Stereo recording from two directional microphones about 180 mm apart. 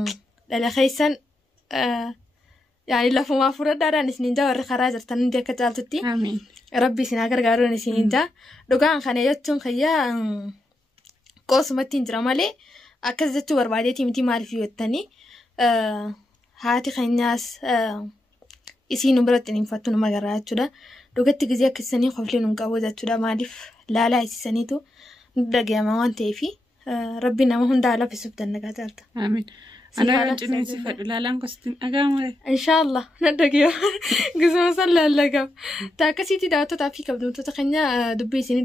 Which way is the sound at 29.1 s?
20° right (ahead or behind).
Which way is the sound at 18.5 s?
Centre (ahead or behind).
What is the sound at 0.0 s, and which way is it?
A woman's voice, centre (ahead or behind).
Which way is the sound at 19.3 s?
Centre (ahead or behind).